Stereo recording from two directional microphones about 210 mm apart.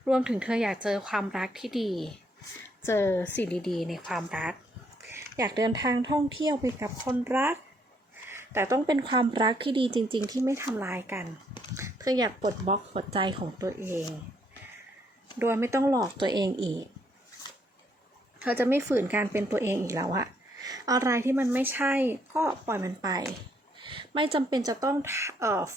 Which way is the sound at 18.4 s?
10° right (ahead or behind).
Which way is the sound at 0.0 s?
5° right (ahead or behind).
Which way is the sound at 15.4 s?
10° right (ahead or behind).